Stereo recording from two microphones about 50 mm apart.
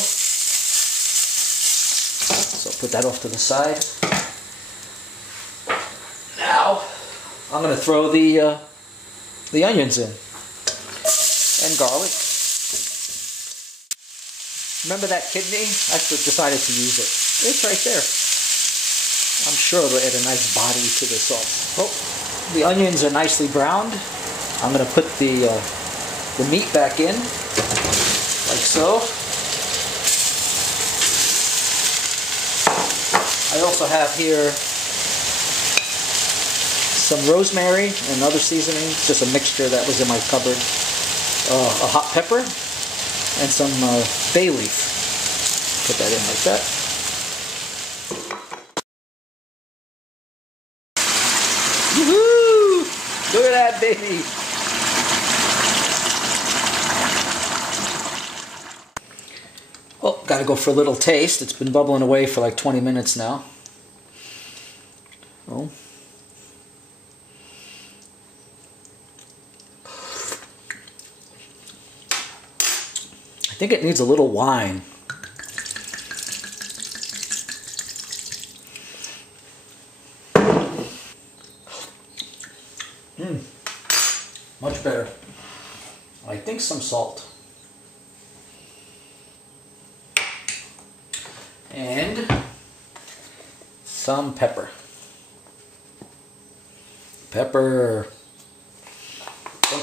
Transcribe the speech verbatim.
So I'll put that off to the side. Now I'm going to throw the uh, the onions in and garlic. Remember that kidney? I decided to use it. It's right there. I'm sure it'll add a nice body to the sauce. Oh, the onions are nicely browned. I'm going to put the uh, the meat back in, like so. I also have here some rosemary and other seasonings, just a mixture that was in my cupboard. Uh, a hot pepper and some uh, bay leaf. Put that in like that. Woohoo! Look at that, baby! Oh, gotta go for a little taste. It's been bubbling away for like twenty minutes now. Oh. I think it needs a little wine. Mmm. Much better. I think some salt. And some pepper. Pepper.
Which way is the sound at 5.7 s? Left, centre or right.
Centre.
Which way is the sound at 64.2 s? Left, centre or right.
Left.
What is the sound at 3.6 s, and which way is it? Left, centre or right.
Stir, centre.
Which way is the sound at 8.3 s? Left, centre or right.
Left.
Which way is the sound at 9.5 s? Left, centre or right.
Left.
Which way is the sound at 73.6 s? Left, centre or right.
Left.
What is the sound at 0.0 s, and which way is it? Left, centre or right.
Sizzle, centre.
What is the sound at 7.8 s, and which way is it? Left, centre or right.
Speech, left.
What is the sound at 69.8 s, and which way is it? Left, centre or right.
Filing, left.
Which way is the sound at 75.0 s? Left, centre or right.
Centre.